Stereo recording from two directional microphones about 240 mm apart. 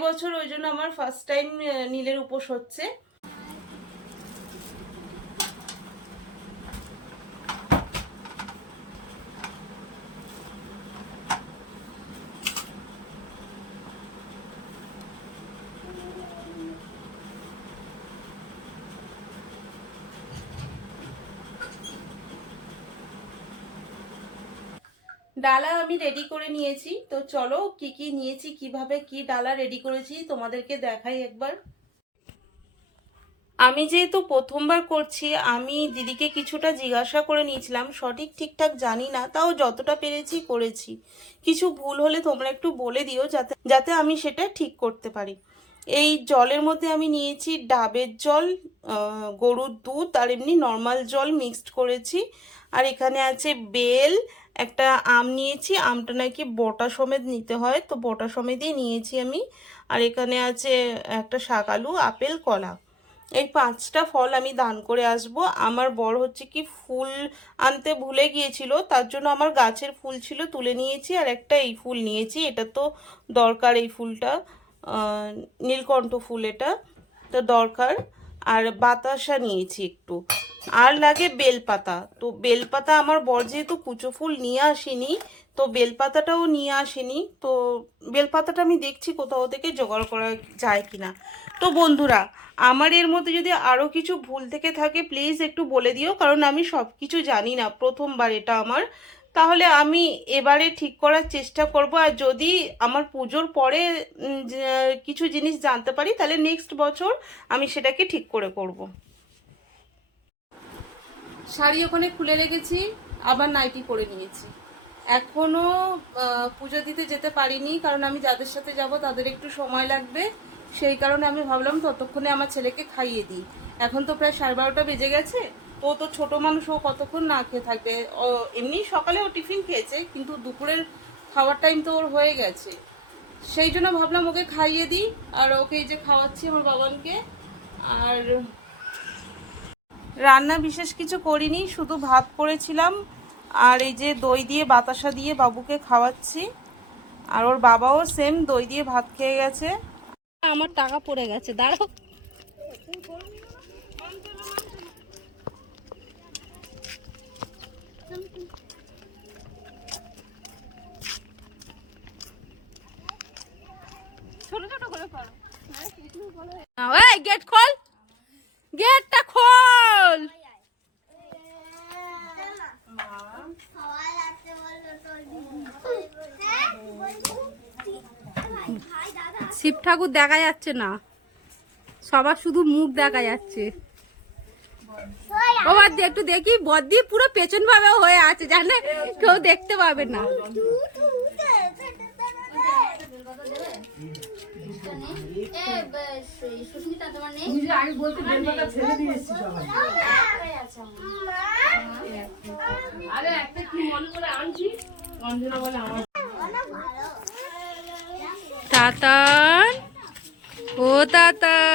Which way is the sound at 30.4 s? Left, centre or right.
Centre.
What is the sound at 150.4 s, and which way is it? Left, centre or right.
Speech, right.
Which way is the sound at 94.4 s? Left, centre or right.
Centre.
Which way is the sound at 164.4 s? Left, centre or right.
Centre.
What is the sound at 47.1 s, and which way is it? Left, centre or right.
A woman's voice, centre.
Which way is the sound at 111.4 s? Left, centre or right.
Centre.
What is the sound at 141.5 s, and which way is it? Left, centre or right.
A woman's voice, centre.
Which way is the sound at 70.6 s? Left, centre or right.
Centre.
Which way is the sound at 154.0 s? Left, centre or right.
Centre.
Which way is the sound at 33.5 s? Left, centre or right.
Centre.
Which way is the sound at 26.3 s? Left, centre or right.
Centre.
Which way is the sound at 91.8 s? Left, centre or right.
Centre.